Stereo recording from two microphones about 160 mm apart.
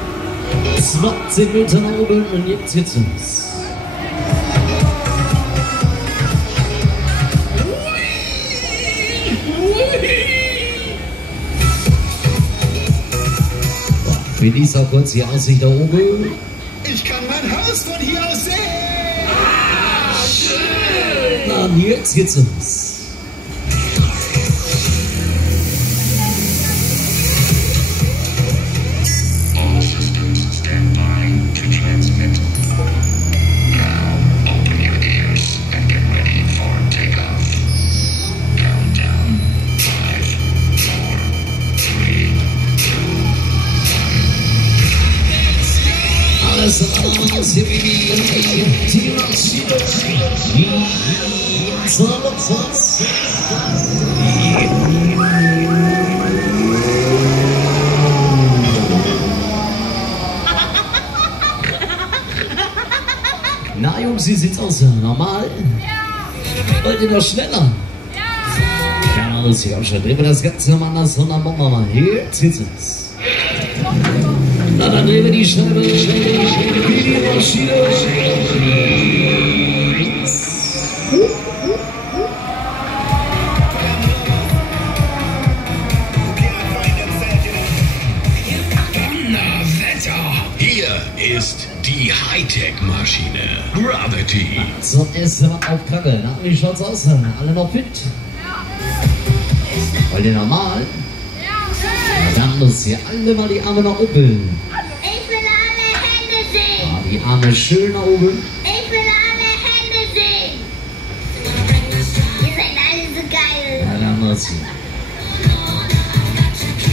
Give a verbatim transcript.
zwanzig Meter nach oben und jetzt geht's los. Genießt auch kurz die Aussicht da oben. Ich kann mein Haus von hier aus sehen. Ah, schön. Na, und jetzt geht's los. Na Jungs, wie sieht's aus? Normal? Ja. Wollt ihr noch schneller? Ja. Ja, los, ich auch schon. Drehen wir das Ganze mal anders und dann machen wir mal. Jetzt geht's los. Na, dann drehen wir die Scheibe, Scheibe, Scheibe, wie die Maschine. Hier ist die Hightech-Maschine Gravity. Zum ersten Mal auf Kacke. Na, wie schaut's aus? Alle noch fit? Ja. Wollt ihr normal? Ja. Dann muss hier alle mal die Arme nach oben. Ich will alle Hände sehen. Ja, die Arme schön nach oben. Ich will alle Hände sehen. Ihr seid alle so geil. Ja, dann muss hier.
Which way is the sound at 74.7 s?
90° left.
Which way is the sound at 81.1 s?
65° left (ahead or behind).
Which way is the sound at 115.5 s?
75° left (ahead or behind).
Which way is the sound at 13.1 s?
65° left (ahead or behind).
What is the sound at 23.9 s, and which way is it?
Music, 75° left (ahead or behind).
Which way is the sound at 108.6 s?
70° left (ahead or behind).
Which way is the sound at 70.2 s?
80° left.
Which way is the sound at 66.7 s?
90° left.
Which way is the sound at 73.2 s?
90° left.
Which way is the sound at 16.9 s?
65° left (ahead or behind).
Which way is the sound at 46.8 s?
80° left.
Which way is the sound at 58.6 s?
55° left (ahead or behind).